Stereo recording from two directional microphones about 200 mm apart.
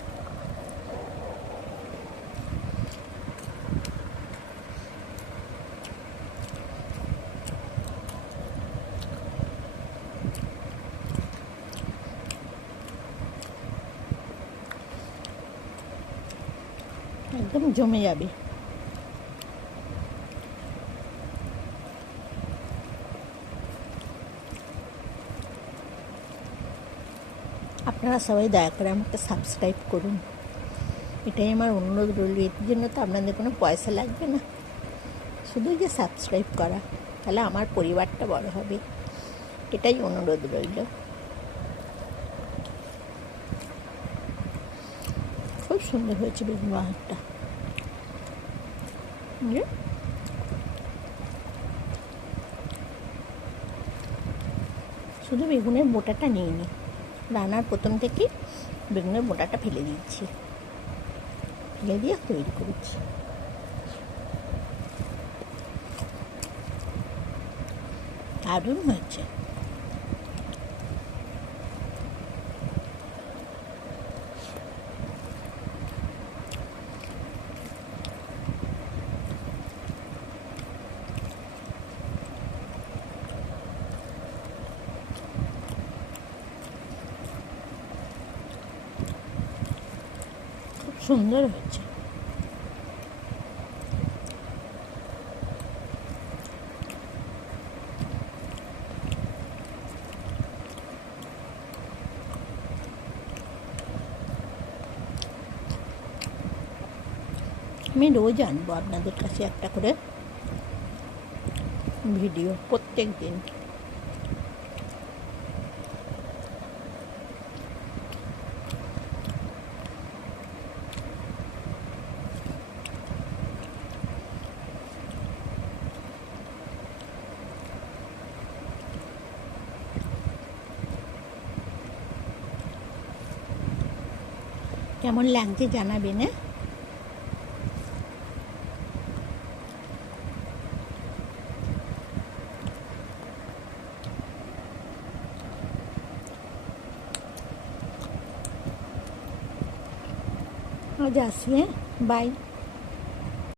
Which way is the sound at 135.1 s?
25° left (ahead or behind).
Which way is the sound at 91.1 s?
25° left (ahead or behind).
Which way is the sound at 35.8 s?
30° left (ahead or behind).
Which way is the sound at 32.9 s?
25° left (ahead or behind).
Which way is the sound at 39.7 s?
25° left (ahead or behind).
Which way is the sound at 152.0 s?
25° left (ahead or behind).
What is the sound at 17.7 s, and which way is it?
Speech, 25° left (ahead or behind).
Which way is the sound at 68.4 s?
25° left (ahead or behind).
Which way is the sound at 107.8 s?
25° left (ahead or behind).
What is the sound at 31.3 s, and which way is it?
A woman's voice, 25° left (ahead or behind).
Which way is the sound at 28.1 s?
25° left (ahead or behind).